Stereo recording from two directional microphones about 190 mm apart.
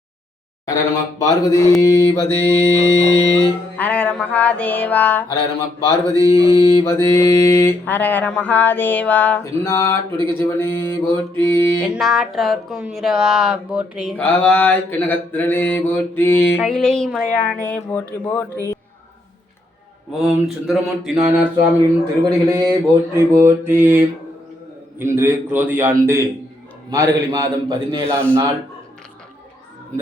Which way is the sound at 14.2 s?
5° left (ahead or behind).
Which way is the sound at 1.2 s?
20° left (ahead or behind).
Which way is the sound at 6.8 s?
15° left (ahead or behind).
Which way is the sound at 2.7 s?
20° right (ahead or behind).